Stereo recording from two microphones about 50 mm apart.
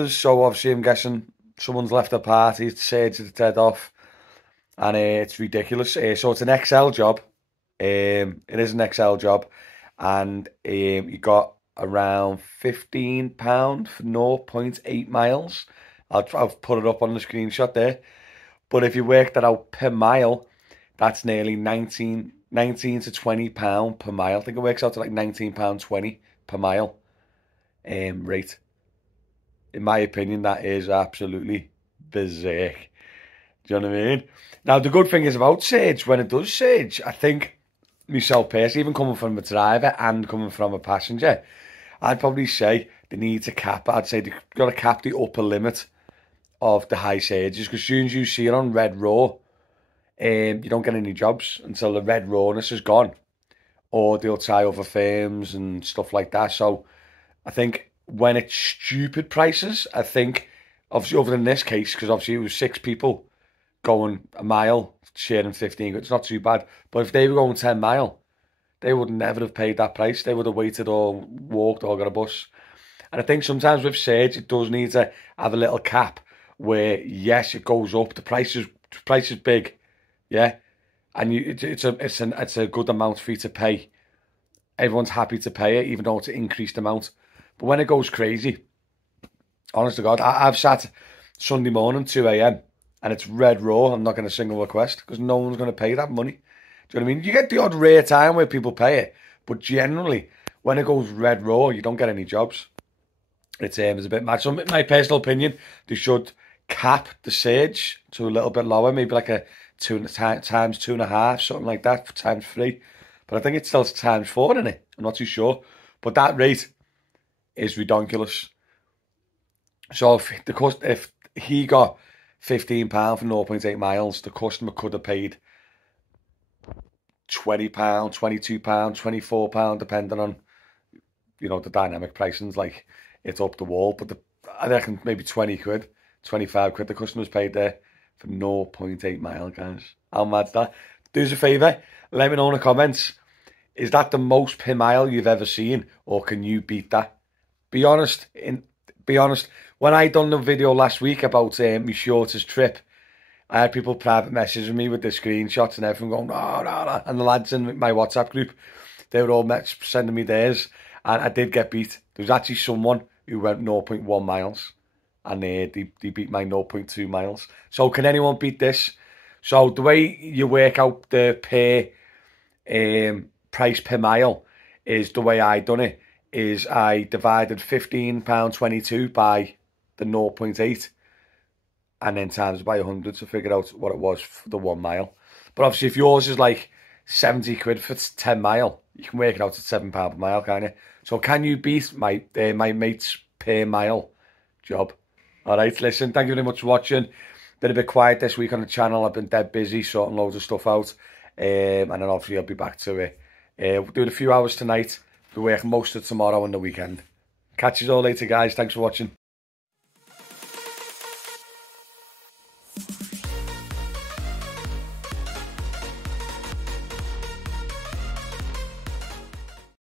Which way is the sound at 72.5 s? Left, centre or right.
Centre.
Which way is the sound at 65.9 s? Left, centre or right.
Right.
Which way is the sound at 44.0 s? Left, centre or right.
Centre.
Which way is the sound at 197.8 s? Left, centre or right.
Right.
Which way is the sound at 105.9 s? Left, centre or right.
Right.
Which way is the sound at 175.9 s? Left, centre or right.
Right.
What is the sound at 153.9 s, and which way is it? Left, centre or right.
Speech, right.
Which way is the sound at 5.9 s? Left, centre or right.
Right.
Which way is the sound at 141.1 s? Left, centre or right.
Right.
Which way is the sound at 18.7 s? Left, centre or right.
Centre.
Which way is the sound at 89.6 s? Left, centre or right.
Right.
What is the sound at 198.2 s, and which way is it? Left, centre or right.
Speech, right.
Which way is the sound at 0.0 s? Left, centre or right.
Right.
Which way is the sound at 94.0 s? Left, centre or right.
Centre.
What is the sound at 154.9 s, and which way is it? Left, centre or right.
Speech, right.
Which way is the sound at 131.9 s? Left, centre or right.
Right.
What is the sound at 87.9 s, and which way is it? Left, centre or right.
Speech, right.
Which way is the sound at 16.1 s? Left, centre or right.
Centre.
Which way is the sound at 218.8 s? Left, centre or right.
Centre.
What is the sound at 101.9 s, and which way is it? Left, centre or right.
Speech, centre.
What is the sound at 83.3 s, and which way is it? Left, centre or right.
Speech, centre.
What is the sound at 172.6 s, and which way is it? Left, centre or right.
Speech, right.